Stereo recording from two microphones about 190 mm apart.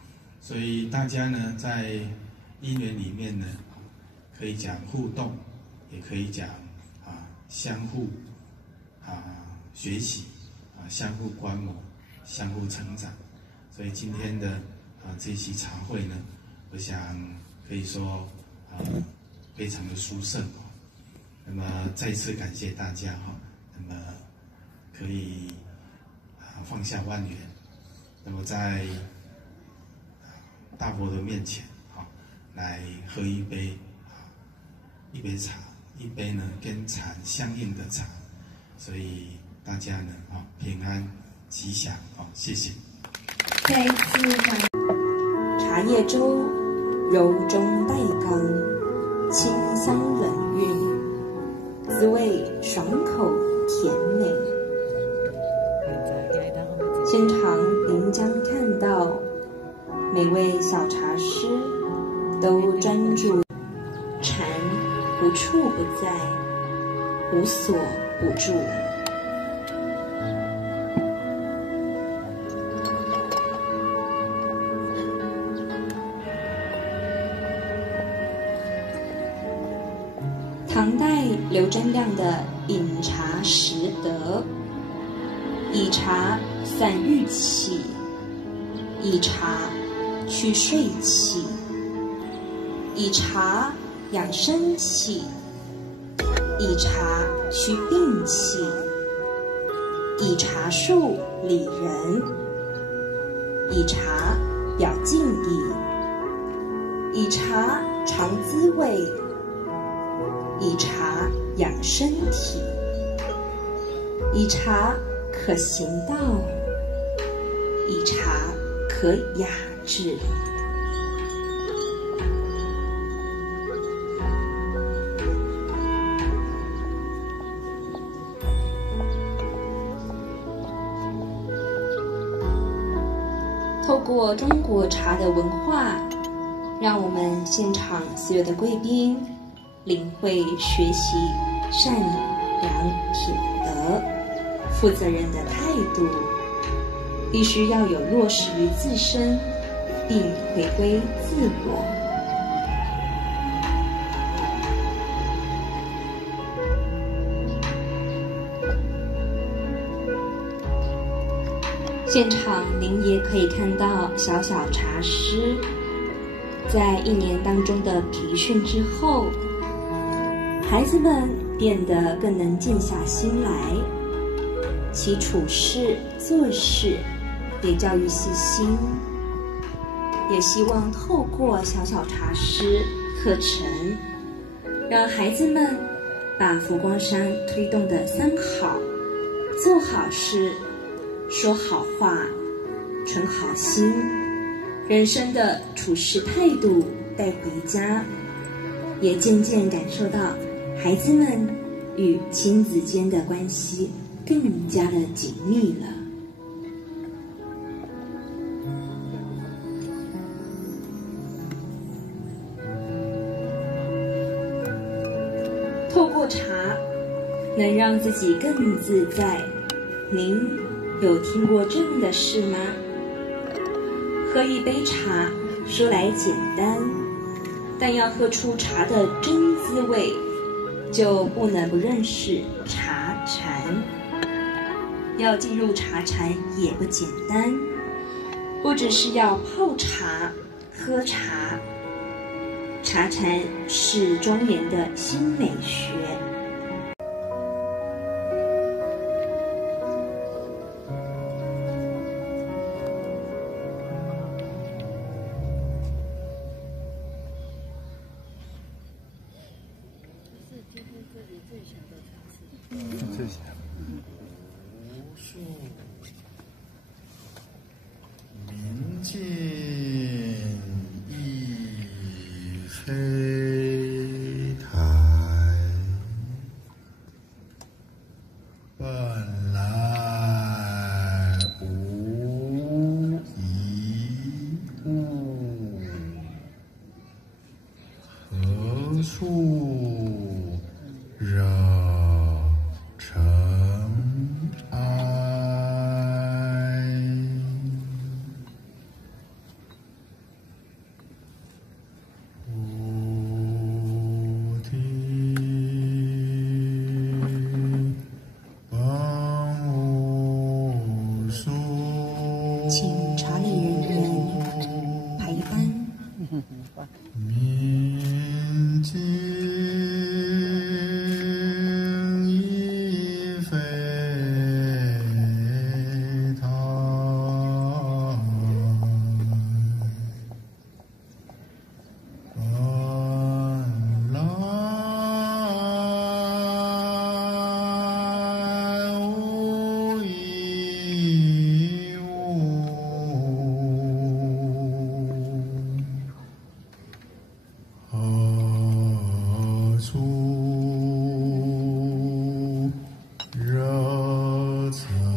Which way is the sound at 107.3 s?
35° left (ahead or behind).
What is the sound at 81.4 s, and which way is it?
A woman's voice, 20° left (ahead or behind).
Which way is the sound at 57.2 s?
30° left (ahead or behind).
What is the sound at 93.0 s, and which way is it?
A woman's voice, 20° left (ahead or behind).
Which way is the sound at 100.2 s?
20° left (ahead or behind).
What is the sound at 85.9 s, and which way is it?
A woman's voice, 25° left (ahead or behind).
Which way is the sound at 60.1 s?
30° left (ahead or behind).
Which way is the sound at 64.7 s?
40° left (ahead or behind).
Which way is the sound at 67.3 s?
35° left (ahead or behind).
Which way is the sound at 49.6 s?
35° left (ahead or behind).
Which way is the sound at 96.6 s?
20° left (ahead or behind).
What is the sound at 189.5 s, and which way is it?
Speech, 50° left (ahead or behind).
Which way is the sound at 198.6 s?
55° left (ahead or behind).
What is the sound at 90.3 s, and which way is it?
A woman's voice, 20° left (ahead or behind).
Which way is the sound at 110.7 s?
35° left (ahead or behind).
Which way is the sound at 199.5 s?
55° left (ahead or behind).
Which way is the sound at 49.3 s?
15° left (ahead or behind).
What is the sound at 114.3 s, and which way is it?
A woman's voice, 40° left (ahead or behind).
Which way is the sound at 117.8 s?
45° left (ahead or behind).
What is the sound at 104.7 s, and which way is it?
A woman's voice, 35° left (ahead or behind).